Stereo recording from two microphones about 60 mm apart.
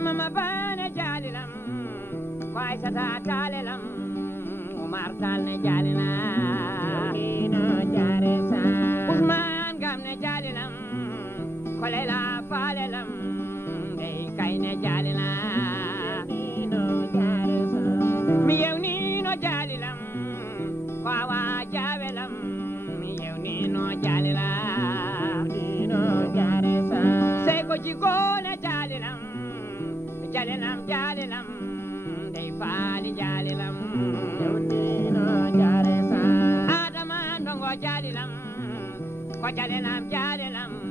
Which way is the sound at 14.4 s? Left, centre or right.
Left.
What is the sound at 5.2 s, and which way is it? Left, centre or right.
Music, left.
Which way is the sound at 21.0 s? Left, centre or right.
Left.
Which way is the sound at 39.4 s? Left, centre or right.
Left.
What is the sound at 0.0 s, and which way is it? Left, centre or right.
Music, left.